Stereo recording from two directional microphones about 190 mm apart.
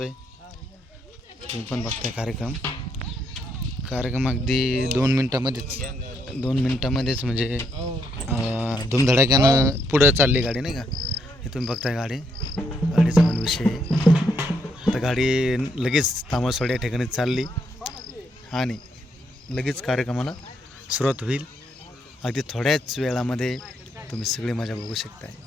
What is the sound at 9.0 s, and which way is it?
Speech, 15° right (ahead or behind).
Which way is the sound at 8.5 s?
10° right (ahead or behind).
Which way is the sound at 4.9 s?
20° right (ahead or behind).